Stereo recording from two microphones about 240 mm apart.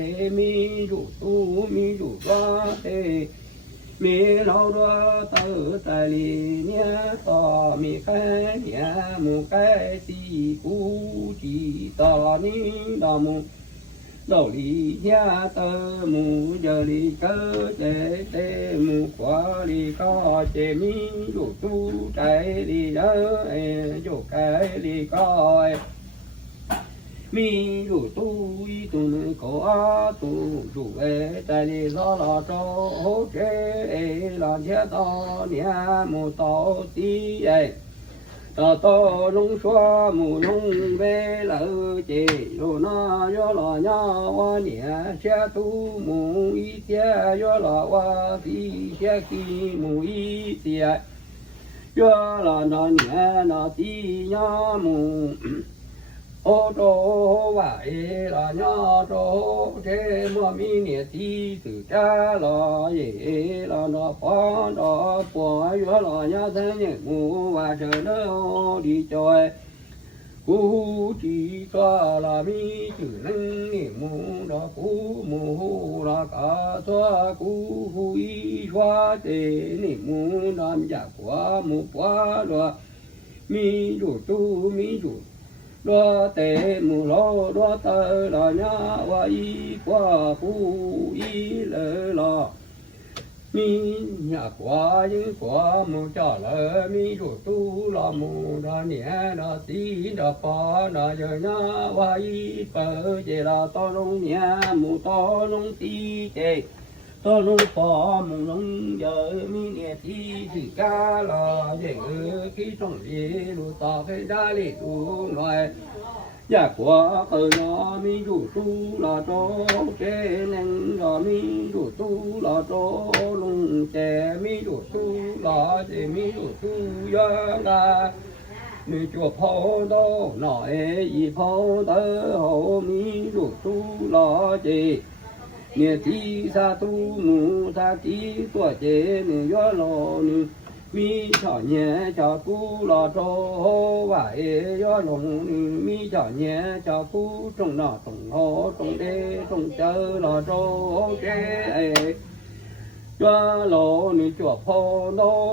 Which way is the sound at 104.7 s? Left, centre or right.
Right.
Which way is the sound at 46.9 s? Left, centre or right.
Right.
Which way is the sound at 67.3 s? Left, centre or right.
Right.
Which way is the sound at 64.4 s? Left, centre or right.
Right.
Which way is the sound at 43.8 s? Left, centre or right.
Right.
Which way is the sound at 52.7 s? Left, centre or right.
Right.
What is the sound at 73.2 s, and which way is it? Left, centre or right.
Speech, right.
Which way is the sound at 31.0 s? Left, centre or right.
Right.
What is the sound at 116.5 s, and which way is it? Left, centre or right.
Speech, right.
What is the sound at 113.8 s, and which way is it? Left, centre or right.
Mantra, right.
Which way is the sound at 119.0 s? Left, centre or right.
Right.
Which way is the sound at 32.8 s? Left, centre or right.
Right.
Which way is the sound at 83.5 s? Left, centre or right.
Right.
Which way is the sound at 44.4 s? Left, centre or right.
Right.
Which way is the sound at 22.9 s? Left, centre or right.
Right.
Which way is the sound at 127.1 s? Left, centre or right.
Right.